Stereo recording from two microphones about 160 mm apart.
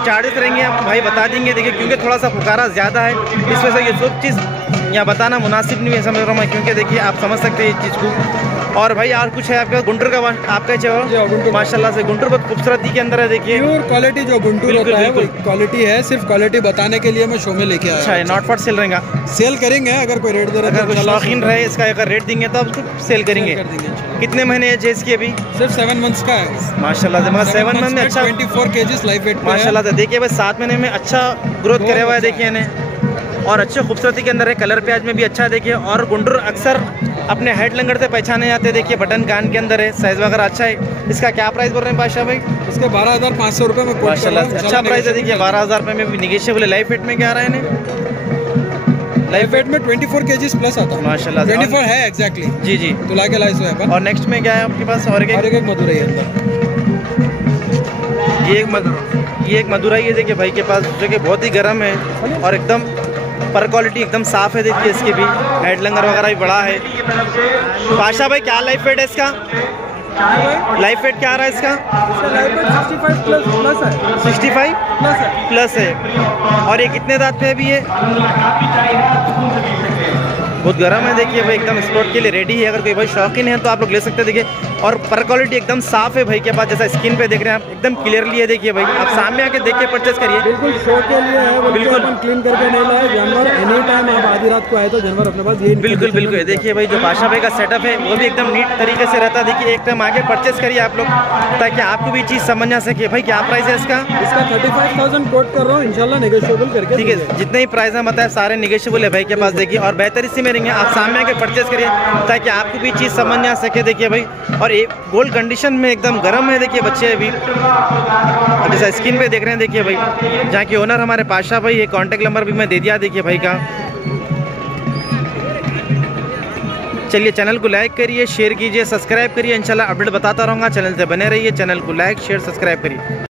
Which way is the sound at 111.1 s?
10° left (ahead or behind).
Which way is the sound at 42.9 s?
90° left.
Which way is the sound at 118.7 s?
5° left (ahead or behind).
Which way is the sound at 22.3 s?
10° left (ahead or behind).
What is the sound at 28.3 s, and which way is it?
Speech, 90° left.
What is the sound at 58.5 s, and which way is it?
A man's voice, 5° left (ahead or behind).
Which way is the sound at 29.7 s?
10° left (ahead or behind).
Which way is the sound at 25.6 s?
90° left.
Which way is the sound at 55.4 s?
90° left.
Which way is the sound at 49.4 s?
90° left.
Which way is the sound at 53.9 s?
Centre (ahead or behind).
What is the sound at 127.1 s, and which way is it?
Speech, 5° left (ahead or behind).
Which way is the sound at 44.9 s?
5° left (ahead or behind).